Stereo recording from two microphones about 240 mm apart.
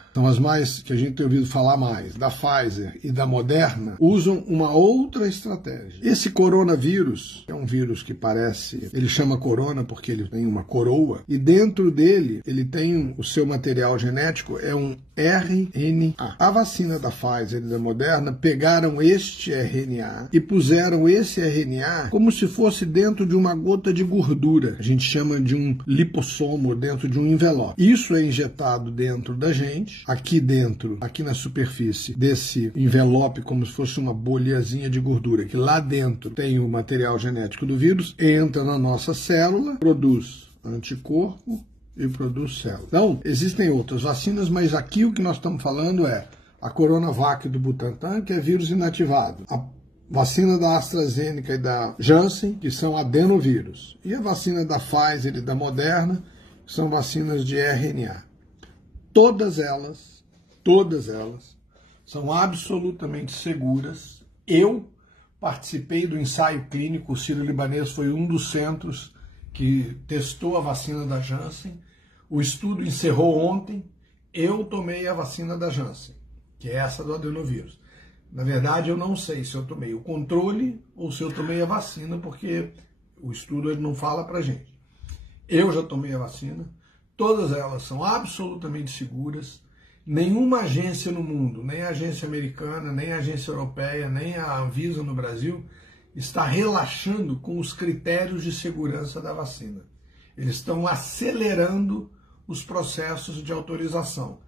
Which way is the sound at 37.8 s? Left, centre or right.
Right.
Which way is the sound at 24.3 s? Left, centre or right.
Right.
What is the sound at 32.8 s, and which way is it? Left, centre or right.
Speech, right.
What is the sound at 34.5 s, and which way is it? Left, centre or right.
Speech, right.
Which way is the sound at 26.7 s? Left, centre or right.
Right.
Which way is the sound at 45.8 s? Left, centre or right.
Right.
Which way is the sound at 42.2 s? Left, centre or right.
Right.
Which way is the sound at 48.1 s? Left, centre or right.
Centre.